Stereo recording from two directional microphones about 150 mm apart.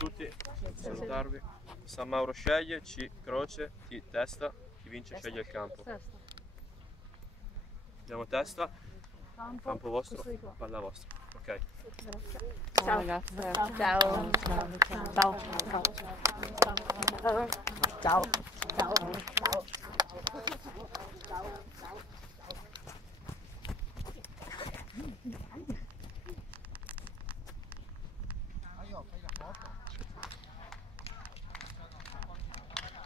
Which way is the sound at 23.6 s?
30° left (ahead or behind).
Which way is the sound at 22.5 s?
30° right (ahead or behind).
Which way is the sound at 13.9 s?
20° right (ahead or behind).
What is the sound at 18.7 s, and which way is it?
Speech, 25° right (ahead or behind).